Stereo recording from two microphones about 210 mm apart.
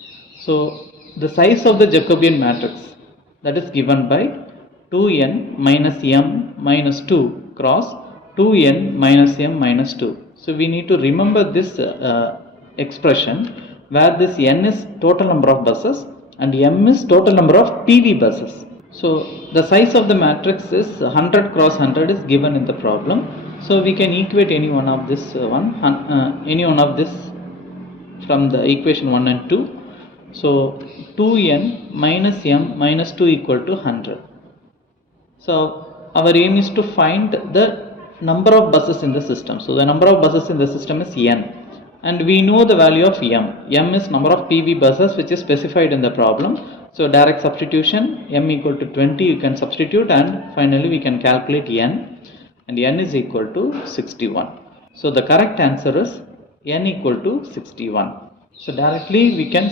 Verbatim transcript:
So the size of the Jacobian matrix, that is given by two n minus m minus two cross two n minus m minus two. So we need to remember this uh, expression where this n is total number of buses and m is total number of P V buses. So the size of the matrix is one hundred cross one hundred is given in the problem. So we can equate any one of this uh, one, uh, any one of this from the equation one and two. So two n minus m minus two equal to one hundred. So our aim is to find the number of buses in the system. So the number of buses in the system is n. And we know the value of m. M is number of P V buses which is specified in the problem. So direct substitution, m equal to twenty you can substitute, and finally we can calculate n, and n is equal to sixty-one. So the correct answer is n equal to sixty-one. So directly we can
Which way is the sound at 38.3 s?
60° left (ahead or behind).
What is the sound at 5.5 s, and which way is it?
A man's voice, 55° left (ahead or behind).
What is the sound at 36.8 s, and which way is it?
A man's voice, 50° left (ahead or behind).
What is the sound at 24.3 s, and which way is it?
Speech, 60° left (ahead or behind).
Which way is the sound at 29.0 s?
55° left (ahead or behind).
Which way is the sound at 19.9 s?
60° left (ahead or behind).